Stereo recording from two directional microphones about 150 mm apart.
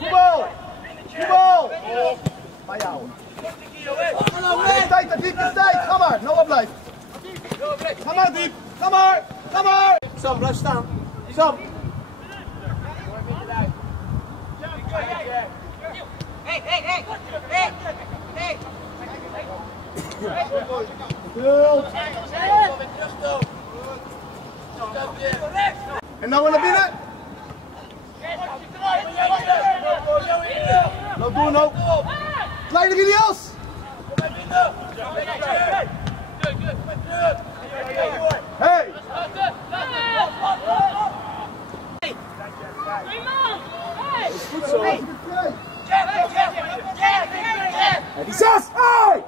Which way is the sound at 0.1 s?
20° left (ahead or behind).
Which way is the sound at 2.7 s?
20° left (ahead or behind).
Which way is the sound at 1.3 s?
20° left (ahead or behind).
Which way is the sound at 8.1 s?
35° left (ahead or behind).